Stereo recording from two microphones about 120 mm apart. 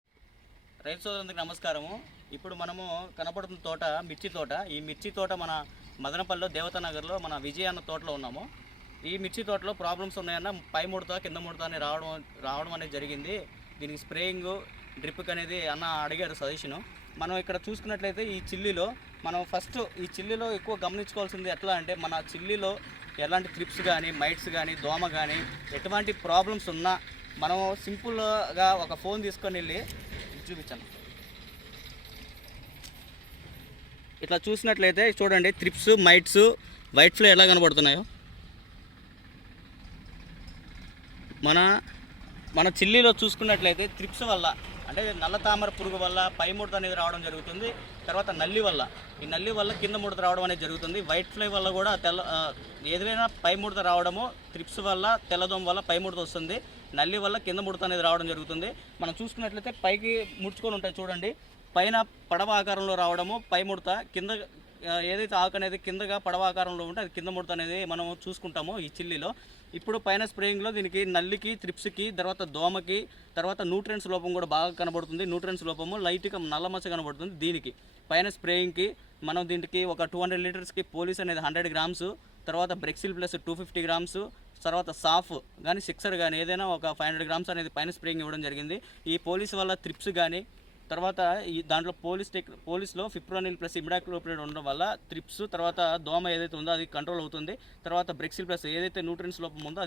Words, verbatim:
రైతు సోదరులందరికీ నమస్కారము. ఇప్పుడు మనము కనపడుతున్న తోట మిర్చి తోట. ఈ మిర్చి తోట మన మదనపల్లిలో దేవతానగర్లో మన విజయ అన్న తోటలో ఉన్నాము. ఈ మిర్చి తోటలో ప్రాబ్లమ్స్ ఉన్నాయన్న పై ముడత కింద ముడత అని రావడం రావడం అనేది జరిగింది. దీనికి స్ప్రేయింగ్ డ్రిప్ అనేది అన్న అడిగారు సజెషను. మనం ఇక్కడ చూసుకున్నట్లయితే ఈ చిల్లీలో మనం ఫస్ట్ ఈ చిల్లీలో ఎక్కువ గమనించుకోవాల్సింది ఎట్లా అంటే మన చిల్లీలో ఎలాంటి త్రిప్స్ కానీ మైట్స్ కానీ దోమ కానీ ఎటువంటి ప్రాబ్లమ్స్ ఉన్నా మనం సింపుల్గా ఒక ఫోన్ తీసుకొని వెళ్ళి చూపించాను. ఇట్లా చూసినట్లయితే చూడండి త్రిప్స్ మైట్స్ వైట్ ఫ్లై ఎలా కనబడుతున్నాయో. మన మన చిల్లీలో చూసుకున్నట్లయితే త్రిప్స్ వల్ల అంటే నల్ల తామర పురుగు వల్ల పై ముడత అనేది రావడం జరుగుతుంది. తర్వాత నల్లి వల్ల ఈ నల్లి వల్ల కింద ముడత రావడం అనేది జరుగుతుంది. వైట్ ఫ్లై వల్ల కూడా తెల్ల ఏదైనా పై ముడత రావడము, త్రిప్స్ వల్ల తెల్లదోమ వల్ల పై ముడత వస్తుంది, నల్లి వల్ల కింద ముడత అనేది రావడం జరుగుతుంది. మనం చూసుకున్నట్లయితే పైకి ముడుచుకొని ఉంటాయి చూడండి, పైన పడవ ఆకారంలో రావడము పై ముడత, కింద ఏదైతే ఆకు అనేది కిందగా పడవ ఆకారంలో ఉంటే అది కింద ముడత అనేది మనం చూసుకుంటాము ఈ చిల్లీలో. ఇప్పుడు పైన స్ప్రేయింగ్లో దీనికి నల్లికి, త్రిప్స్కి, తర్వాత దోమకి, తర్వాత న్యూట్రియన్స్ లోపం కూడా బాగా కనబడుతుంది. న్యూట్రియన్స్ లోపము లైట్గా నల్ల మచ్చ కనబడుతుంది. దీనికి పైన స్ప్రేయింగ్కి మనం దీనికి ఒక టూ హండ్రెడ్ లీటర్స్కి పోలీస్ అనేది హండ్రెడ్ గ్రామ్స్, తర్వాత బ్రెక్సిల్ ప్లస్ టూ ఫిఫ్టీ గ్రామ్స్, తర్వాత సాఫ్ కానీ సిక్సర్ కానీ ఏదైనా ఒక ఫైవ్ హండ్రెడ్ గ్రామ్స్ అనేది పైన స్ప్రేయింగ్ ఇవ్వడం జరిగింది. ఈ పోలీస్ వల్ల త్రిప్స్ కానీ తర్వాత ఈ దాంట్లో police tech పోలీస్లో fipronil plus imidacloprid ఉండడం వల్ల త్రిప్స్ తర్వాత దోమ ఏదైతే ఉందో అది కంట్రోల్ అవుతుంది. తర్వాత బ్రెక్సిల్ ప్లస్ ఏదైతే న్యూట్రియన్స్ లోపం ఉందో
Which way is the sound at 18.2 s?
55° left (ahead or behind).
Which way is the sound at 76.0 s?
45° left (ahead or behind).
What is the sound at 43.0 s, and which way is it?
Speech, 50° left (ahead or behind).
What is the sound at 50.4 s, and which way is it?
Speech, 60° left (ahead or behind).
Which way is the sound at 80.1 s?
60° left (ahead or behind).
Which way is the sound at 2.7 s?
65° left (ahead or behind).